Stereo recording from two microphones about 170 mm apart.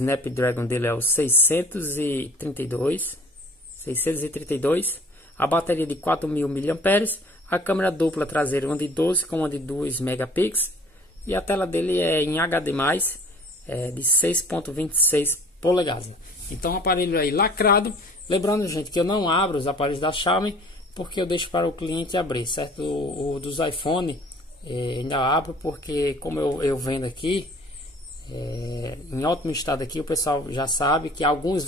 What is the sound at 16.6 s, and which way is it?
Speech, 65° left (ahead or behind).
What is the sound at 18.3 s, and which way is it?
Speech, 20° left (ahead or behind).